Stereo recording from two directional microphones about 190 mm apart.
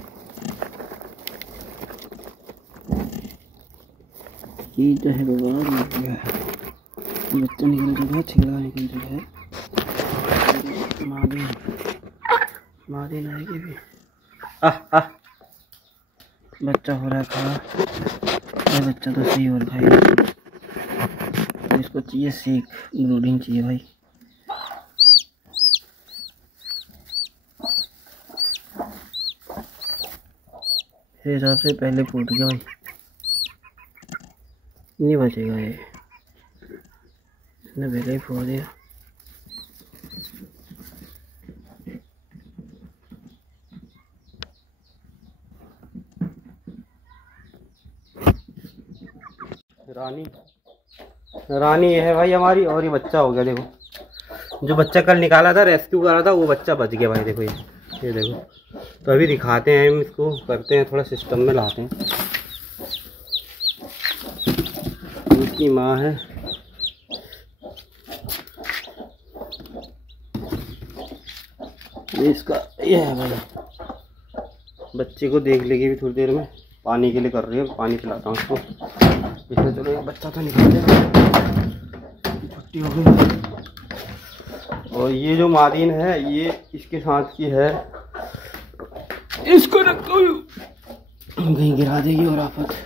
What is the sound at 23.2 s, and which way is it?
Speech, 35° right (ahead or behind).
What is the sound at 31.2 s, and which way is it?
Speech, 15° right (ahead or behind).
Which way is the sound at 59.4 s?
5° right (ahead or behind).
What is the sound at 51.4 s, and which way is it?
Speech, centre (ahead or behind).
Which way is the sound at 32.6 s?
Centre (ahead or behind).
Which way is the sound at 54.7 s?
Centre (ahead or behind).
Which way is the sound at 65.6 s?
20° right (ahead or behind).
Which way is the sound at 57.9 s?
5° right (ahead or behind).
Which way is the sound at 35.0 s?
10° right (ahead or behind).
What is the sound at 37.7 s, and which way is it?
Speech, 5° right (ahead or behind).